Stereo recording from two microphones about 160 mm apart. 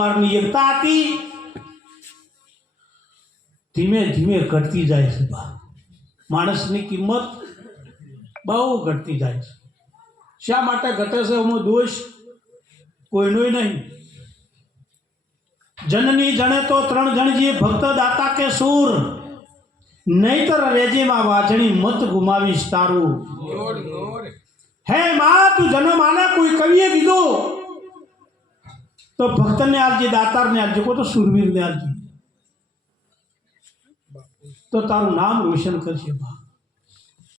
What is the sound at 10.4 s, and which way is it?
A man's voice, 25° right (ahead or behind).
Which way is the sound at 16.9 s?
20° right (ahead or behind).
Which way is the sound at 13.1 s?
20° right (ahead or behind).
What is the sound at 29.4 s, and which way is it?
A man's voice, 20° right (ahead or behind).